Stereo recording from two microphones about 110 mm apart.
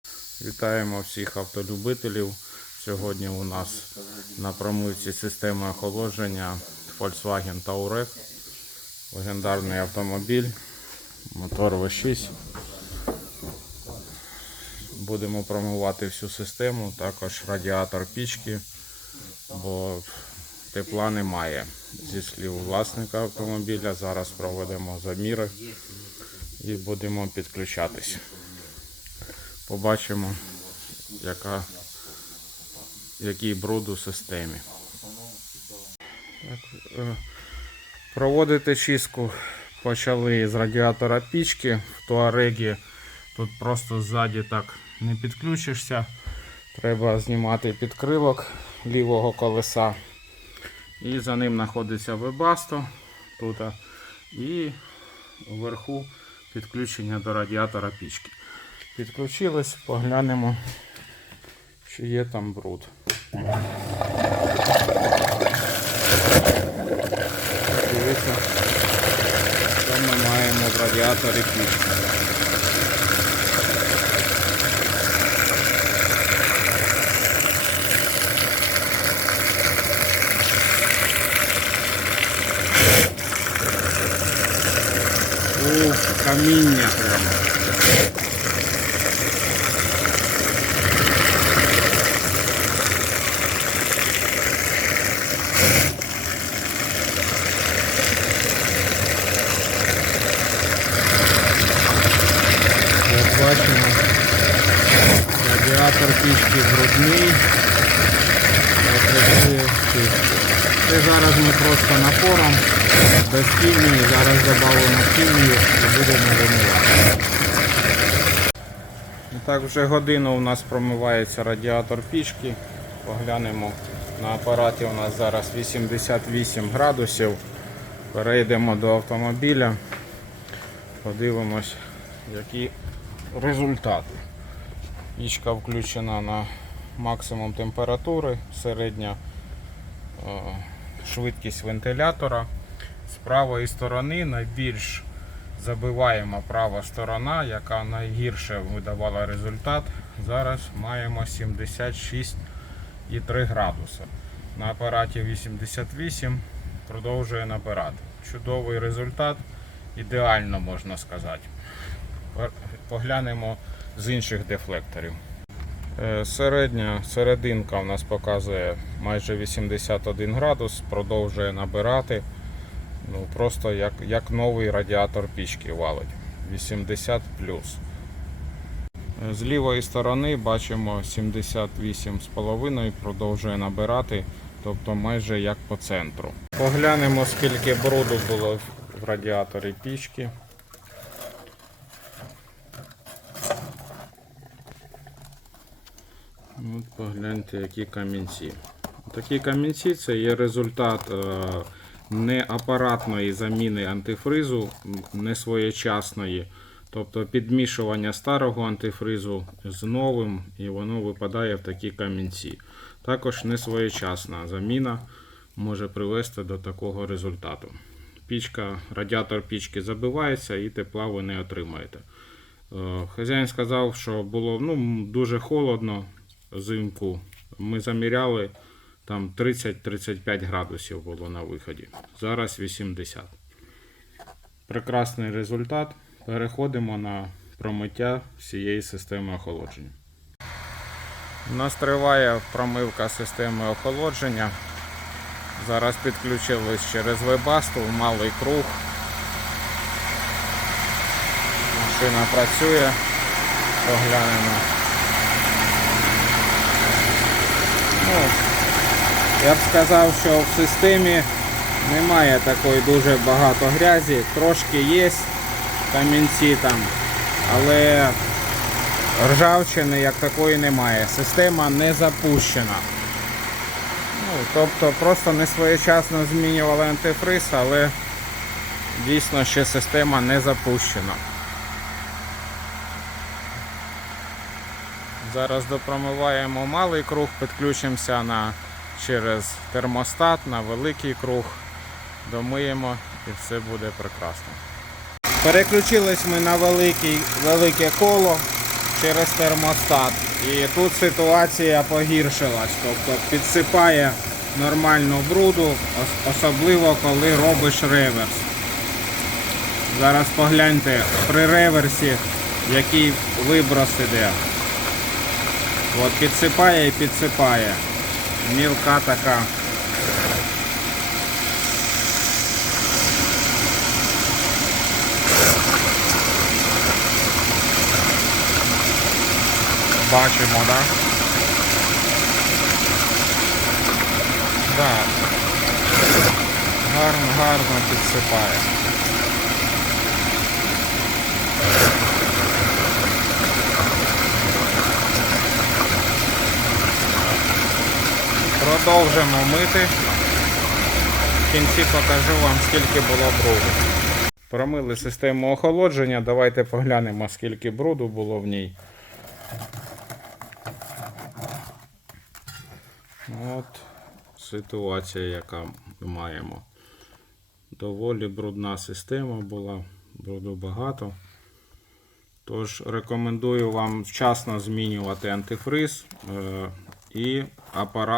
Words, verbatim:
Вітаємо всіх автолюбителів. Сьогодні у нас на промивці системи охолодження Volkswagen Touareg. Легендарний автомобіль, мотор ве шість. Будемо промивати всю систему, також радіатор пічки, бо тепла немає. Зі слів власника автомобіля зараз проведемо заміри і будемо підключатись. Побачимо, яка, який бруд у системі. Так, проводити чистку почали з радіатора пічки. В Туарегі тут просто ззаді так не підключишся. Треба знімати підкрилок лівого колеса. І за ним знаходиться Webasto тут. І вверху підключення до радіатора пічки. Підключились, поглянемо, чи є там бруд. Дивіться, що ми маємо в радіаторі пічки. О, каміння прямо. Бачимо, радіатор пічки брудний, потребує чистки. Це зараз ми просто напором, без хімії, зараз додамо хімію і будемо вимивати. І так, вже годину у нас промивається радіатор пічки. Поглянемо, на апараті у нас зараз вісімдесят вісім градусів. Перейдемо до автомобіля, подивимось, які результати. Пічка включена на максимум температури, середня е, швидкість вентилятора. З правої сторони найбільш забиваєма права сторона, яка найгірше видавала результат. Зараз маємо сімдесят шість і три градуси. На апараті вісімдесят вісім, продовжує набирати. Чудовий результат, ідеально можна сказати. Поглянемо з інших дефлекторів. Середня серединка у нас показує майже вісімдесят один градус, продовжує набирати. Ну, просто як, як новий радіатор пічки валить. вісімдесят плюс. З лівої сторони бачимо сімдесят вісім і п'ять, продовжує набирати, тобто майже як по центру. Поглянемо, скільки бруду було в радіаторі пічки. От погляньте, які камінці. Такі камінці – це є результат неапаратної заміни антифризу, несвоєчасної. Тобто підмішування старого антифризу з новим, і воно випадає в такі камінці. Також несвоєчасна заміна може привести до такого результату. Пічка, радіатор пічки забивається і тепла ви не отримаєте. Хазяїн сказав, що було ну, дуже холодно взимку. Ми заміряли, там тридцять-тридцять п'ять градусів було на виході. Зараз вісімдесят. Прекрасний результат. Переходимо на промиття всієї системи охолодження. У нас триває промивка системи охолодження. Зараз підключились через Webasto в малий круг. Машина працює. Поглянемо. Ну, я б сказав, що в системі немає такої дуже багато грязі. Трошки є камінці там, але ржавчини як такої немає. Система не запущена. Ну, тобто просто не своєчасно змінювали антифриз, але дійсно ще система не запущена. Зараз допромиваємо малий круг, підключимося на, через термостат на великий круг, домиємо і все буде прекрасно. Переключились ми на великий, велике коло через термостат. І тут ситуація погіршилась, тобто підсипає нормально бруду, особливо коли робиш реверс. Зараз погляньте при реверсі, який виброс іде. От підсипає і підсипає. Мілка така. Бачимо, да? Да. Гарно, гарно підсипає. Продовжимо мити. В кінці покажу вам, скільки було бруду. Промили систему охолодження. Давайте поглянемо, скільки бруду було в ній. От ситуація, яка ми маємо. Доволі брудна система була, бруду багато. Тож рекомендую вам вчасно змінювати антифриз і апарат.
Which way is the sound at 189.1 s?
15° left (ahead or behind).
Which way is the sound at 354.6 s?
10° left (ahead or behind).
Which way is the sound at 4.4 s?
25° left (ahead or behind).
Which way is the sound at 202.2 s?
5° right (ahead or behind).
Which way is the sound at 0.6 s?
10° left (ahead or behind).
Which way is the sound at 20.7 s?
10° left (ahead or behind).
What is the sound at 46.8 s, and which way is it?
Speech, 20° left (ahead or behind).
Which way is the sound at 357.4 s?
10° left (ahead or behind).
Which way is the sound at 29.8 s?
15° left (ahead or behind).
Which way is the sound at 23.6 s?
5° left (ahead or behind).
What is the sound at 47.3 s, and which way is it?
Speech, 30° left (ahead or behind).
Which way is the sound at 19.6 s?
25° left (ahead or behind).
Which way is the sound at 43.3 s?
5° left (ahead or behind).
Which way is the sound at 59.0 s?
20° left (ahead or behind).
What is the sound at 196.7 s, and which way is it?
Speech, centre (ahead or behind).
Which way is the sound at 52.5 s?
5° left (ahead or behind).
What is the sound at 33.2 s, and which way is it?
Speech, 15° left (ahead or behind).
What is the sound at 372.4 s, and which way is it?
Speech, 5° left (ahead or behind).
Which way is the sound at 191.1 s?
5° left (ahead or behind).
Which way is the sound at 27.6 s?
15° left (ahead or behind).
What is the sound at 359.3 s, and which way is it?
Vehicle, 5° left (ahead or behind).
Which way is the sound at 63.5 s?
Centre (ahead or behind).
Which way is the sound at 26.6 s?
10° left (ahead or behind).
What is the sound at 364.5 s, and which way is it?
Speech, 10° left (ahead or behind).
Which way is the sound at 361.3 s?
10° left (ahead or behind).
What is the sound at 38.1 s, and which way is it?
Speech, 30° left (ahead or behind).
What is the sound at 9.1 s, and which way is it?
Speech, 10° left (ahead or behind).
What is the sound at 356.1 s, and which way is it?
Speech, 15° left (ahead or behind).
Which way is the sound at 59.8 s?
45° left (ahead or behind).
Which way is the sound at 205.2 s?
5° right (ahead or behind).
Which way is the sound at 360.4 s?
25° left (ahead or behind).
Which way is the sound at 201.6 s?
30° left (ahead or behind).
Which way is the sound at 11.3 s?
45° left (ahead or behind).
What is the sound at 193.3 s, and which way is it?
Patter, 15° left (ahead or behind).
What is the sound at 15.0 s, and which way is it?
Speech, 10° left (ahead or behind).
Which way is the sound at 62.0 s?
25° left (ahead or behind).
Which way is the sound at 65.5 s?
20° left (ahead or behind).